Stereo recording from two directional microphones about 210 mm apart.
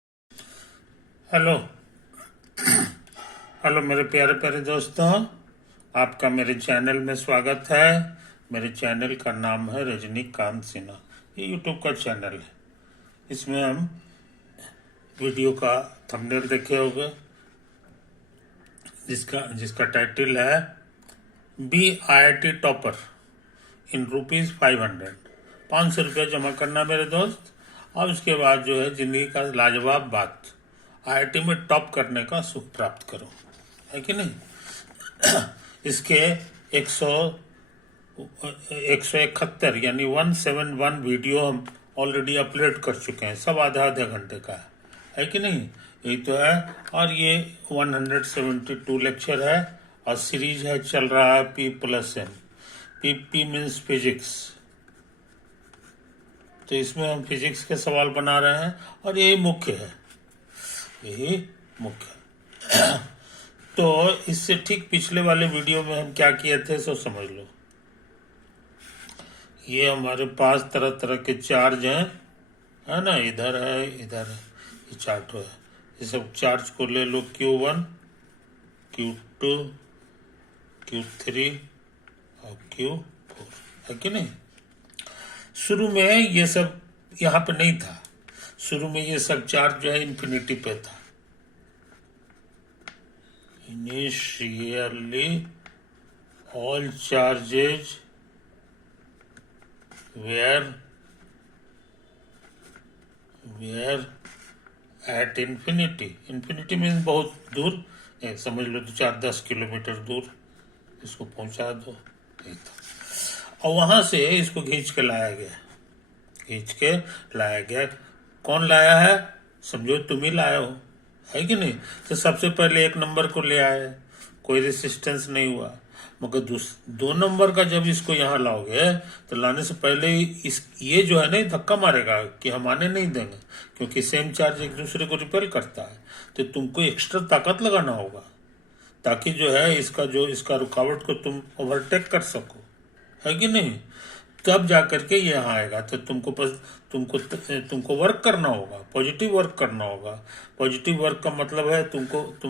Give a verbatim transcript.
Hello hello मेरे प्यारे प्यारे दोस्तों, आपका मेरे चैनल में स्वागत है। मेरे चैनल का नाम है रजनीकांत सिन्हा। ये यूट्यूब का चैनल है। इसमें हम वीडियो का थंबनेल देखे होंगे जिसका जिसका टाइटल है B I I T topper in rupees five hundred. पाँच सौ रुपया जमा करना मेरे दोस्त, और उसके बाद जो है जिंदगी का लाजवाब बात आई आई टी में टॉप करने का सुख प्राप्त करो, है कि नहीं। इसके एक सौ एक सौ इकहत्तर यानी एक सौ इकहत्तर वीडियो हम ऑलरेडी अपलोड कर चुके हैं। सब आधा आधा घंटे का है, है कि नहीं। यही तो है। और ये एक सौ बहत्तर लेक्चर है और सीरीज है चल रहा है P plus M. P P means physics, तो इसमें हम फिजिक्स के सवाल बना रहे हैं और यही मुख्य है, यही मुख्य। तो इससे ठीक पिछले वाले वीडियो में हम क्या किए थे सो समझ लो। ये हमारे पास तरह तरह के चार्ज हैं, है ना। इधर है, इधर है, ये चार्ट है। ये सब चार्ज को ले लो, Q one, Q to, Q three और क्यू फोर, है कि नहीं। शुरू में ये सब यहाँ पे नहीं था। शुरू में ये सब चार्ज जो है इन्फिनिटी पे था। Initially all charges where where at infinity. Infinity means बहुत दूर, ए, समझ लो तो चार दस किलोमीटर दूर इसको पहुंचा दो, ये था। और वहां से इसको खींच के लाया गया, खींच के लाया गया। कौन लाया है? समझो तुम ही लाए हो, है कि नहीं। तो सबसे पहले एक नंबर को ले आए, कोई रेसिस्टेंस नहीं हुआ। मगर दो नंबर का जब इसको यहाँ लाओगे तो लाने से पहले इस ये जो है ना धक्का मारेगा कि हम आने नहीं देंगे, क्योंकि सेम चार्ज एक दूसरे को रिपेल करता है। तो तुमको एक्स्ट्रा ताकत लगाना होगा ताकि जो है इसका जो इसका रुकावट को तुम ओवरटेक कर सको, है कि नहीं। तब जाकर के ये यहाँ आएगा। तो तुमको बस तुमको तुमको वर्क करना होगा, पॉजिटिव वर्क करना होगा। पॉजिटिव वर्क का मतलब है तुमको तुम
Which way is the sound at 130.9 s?
25° right (ahead or behind).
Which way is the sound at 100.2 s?
30° right (ahead or behind).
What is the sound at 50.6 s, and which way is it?
Speech, 30° right (ahead or behind).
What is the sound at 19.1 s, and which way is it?
A man's voice, 25° right (ahead or behind).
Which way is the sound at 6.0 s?
25° right (ahead or behind).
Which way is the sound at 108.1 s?
25° right (ahead or behind).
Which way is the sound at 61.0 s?
25° right (ahead or behind).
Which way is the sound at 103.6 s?
30° right (ahead or behind).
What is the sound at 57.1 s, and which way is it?
Speech, 25° right (ahead or behind).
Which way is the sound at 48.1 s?
25° right (ahead or behind).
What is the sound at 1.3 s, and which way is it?
A man's voice, 25° right (ahead or behind).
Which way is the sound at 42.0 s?
30° right (ahead or behind).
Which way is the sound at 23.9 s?
25° right (ahead or behind).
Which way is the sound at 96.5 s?
30° right (ahead or behind).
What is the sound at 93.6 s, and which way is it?
Speech, 30° right (ahead or behind).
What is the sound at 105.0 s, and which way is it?
Speech, 30° right (ahead or behind).